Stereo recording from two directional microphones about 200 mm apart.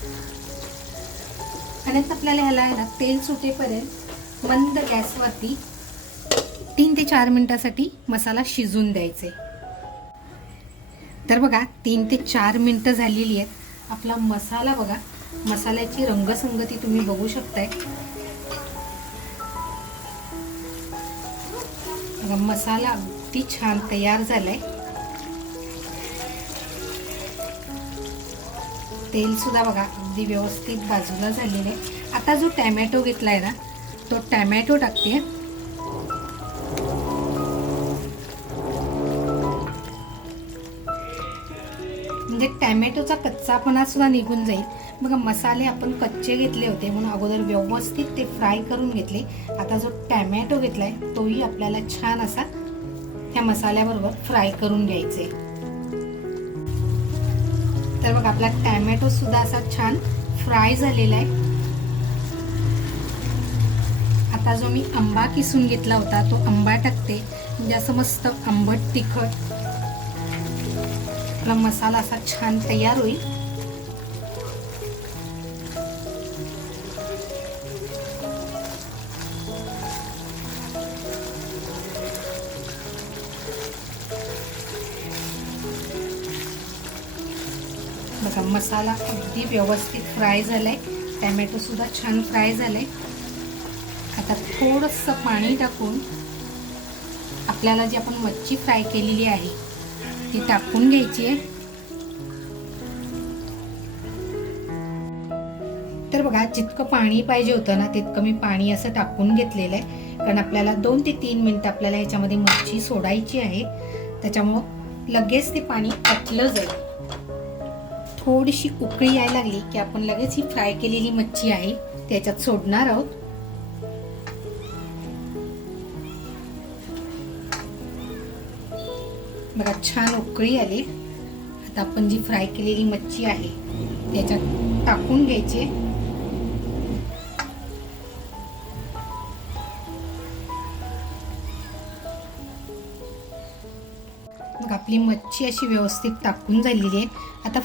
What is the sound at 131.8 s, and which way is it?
A woman's voice, 40° left (ahead or behind).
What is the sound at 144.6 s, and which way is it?
Speech, 40° left (ahead or behind).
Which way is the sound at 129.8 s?
40° left (ahead or behind).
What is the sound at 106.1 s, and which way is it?
A woman's voice, 35° left (ahead or behind).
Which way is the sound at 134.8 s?
40° left (ahead or behind).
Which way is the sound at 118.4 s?
35° left (ahead or behind).